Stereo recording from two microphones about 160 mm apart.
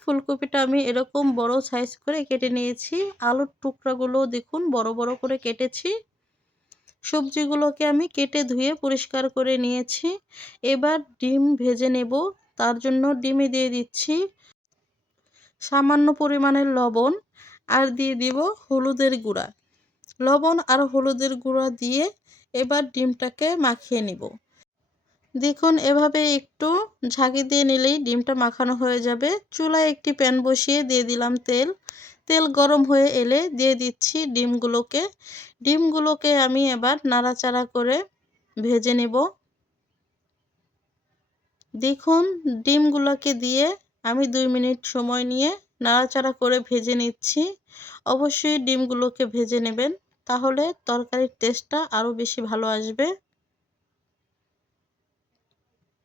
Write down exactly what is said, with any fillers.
ফুলকপিটা আমি এরকম বড় সাইজ করে কেটে নিয়েছি। আলুর টুকরাগুলো দেখুন বড় বড় করে কেটেছি। সবজিগুলোকে আমি কেটে ধুয়ে পরিষ্কার করে নিয়েছি। এবার ডিম ভেজে নেব। তার জন্য ডিমে দিয়ে দিচ্ছি সামান্য পরিমাণের লবণ আর দিয়ে দিব হলুদের গুঁড়া। লবণ আর হলুদের গুঁড়া দিয়ে এবার ডিমটাকে মাখিয়ে নিব। দেখুন এভাবে একটু ঝাঁকি দিয়ে নিলেই ডিমটা মাখানো হয়ে যাবে। চুলায় একটি প্যান বসিয়ে দিয়ে দিলাম তেল। তেল গরম হয়ে এলে দিয়ে দিচ্ছি ডিমগুলোকে। ডিমগুলোকে আমি এবার নাড়াচাড়া করে ভেজে নেব। দেখুন ডিমগুলোকে দিয়ে আমি দুই মিনিট সময় নিয়ে নাড়াচাড়া করে ভেজে নিচ্ছি। অবশ্যই ডিমগুলোকে ভেজে নেবেন, তাহলে তরকারির টেস্টটা আরও বেশি ভালো আসবে।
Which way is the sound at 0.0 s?
5° left (ahead or behind).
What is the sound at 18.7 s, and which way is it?
Speech, 15° left (ahead or behind).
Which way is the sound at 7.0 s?
10° left (ahead or behind).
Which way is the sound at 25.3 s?
20° left (ahead or behind).